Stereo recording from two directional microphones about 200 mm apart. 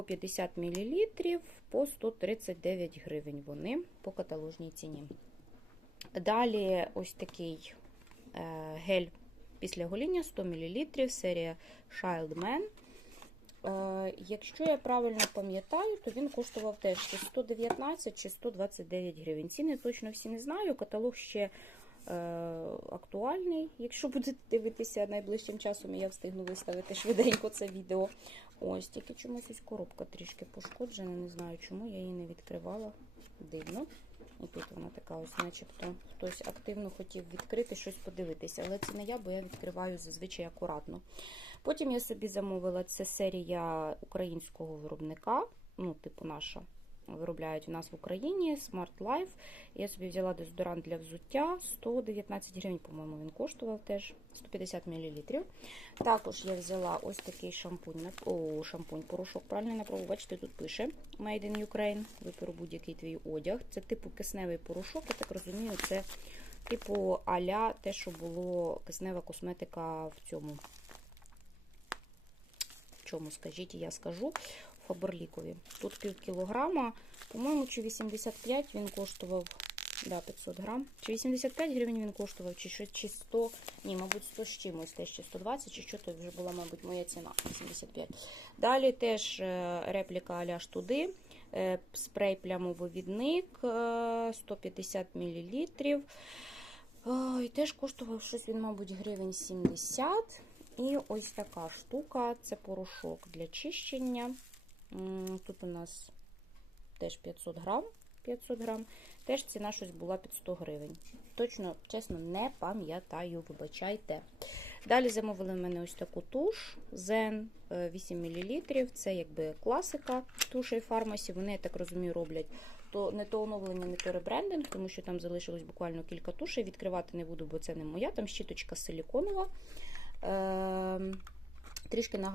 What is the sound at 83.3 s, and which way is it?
Speech, 20° left (ahead or behind).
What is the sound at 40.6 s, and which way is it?
Speech, 15° right (ahead or behind).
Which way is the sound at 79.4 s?
55° right (ahead or behind).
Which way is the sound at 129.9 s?
15° right (ahead or behind).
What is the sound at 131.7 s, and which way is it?
Speech, 15° right (ahead or behind).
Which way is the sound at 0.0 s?
5° right (ahead or behind).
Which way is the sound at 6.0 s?
5° right (ahead or behind).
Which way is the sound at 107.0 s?
25° right (ahead or behind).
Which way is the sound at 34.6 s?
10° right (ahead or behind).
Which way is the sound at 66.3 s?
10° right (ahead or behind).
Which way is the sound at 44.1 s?
5° right (ahead or behind).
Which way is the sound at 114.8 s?
Centre (ahead or behind).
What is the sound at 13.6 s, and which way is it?
Speech, 20° right (ahead or behind).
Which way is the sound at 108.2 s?
10° right (ahead or behind).